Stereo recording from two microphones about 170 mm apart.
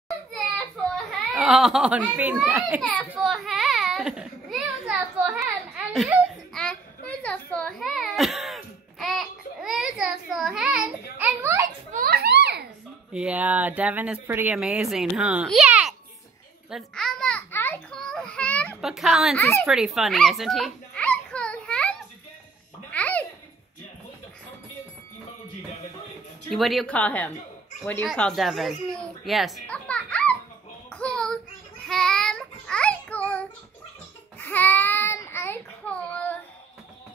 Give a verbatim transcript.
there for him. Oh, and be nice. There for him. These are for him. And these, uh, these are for him. And these are for him. And what's for him? Yeah, Devin is pretty amazing, huh? Yes. Let's... Um, uh, I call him. But Collins I, is pretty funny, I isn't call, he? I call him. I. What do you call him? What do you uh, call Devin? Me. Yes. Papa, I call him. I call him. I call.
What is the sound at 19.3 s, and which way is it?
Speech, 15° left (ahead or behind).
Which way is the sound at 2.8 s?
5° left (ahead or behind).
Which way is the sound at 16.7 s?
5° left (ahead or behind).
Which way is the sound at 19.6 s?
Centre (ahead or behind).